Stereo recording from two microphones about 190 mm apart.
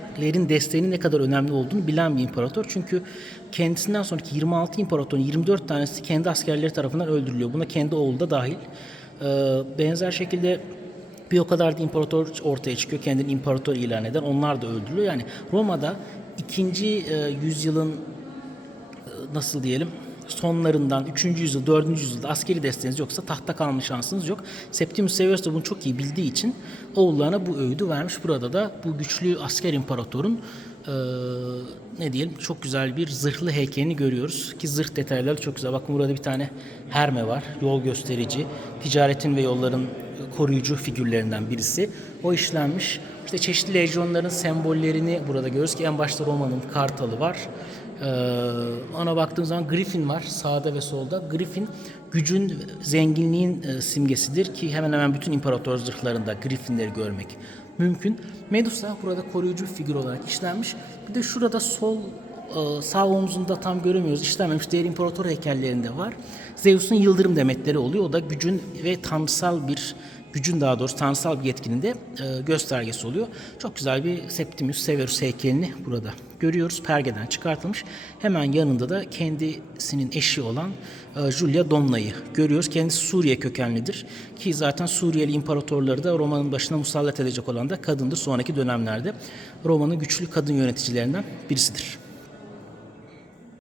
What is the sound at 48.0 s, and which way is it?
Speech, 5° left (ahead or behind).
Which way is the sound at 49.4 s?
5° right (ahead or behind).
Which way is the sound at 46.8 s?
5° right (ahead or behind).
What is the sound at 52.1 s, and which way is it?
Speech, 5° left (ahead or behind).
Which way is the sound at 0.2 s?
5° left (ahead or behind).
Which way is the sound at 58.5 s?
10° right (ahead or behind).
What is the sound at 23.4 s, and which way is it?
A man's voice, 5° left (ahead or behind).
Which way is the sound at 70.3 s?
Centre (ahead or behind).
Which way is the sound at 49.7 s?
20° right (ahead or behind).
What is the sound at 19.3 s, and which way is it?
A man's voice, 5° left (ahead or behind).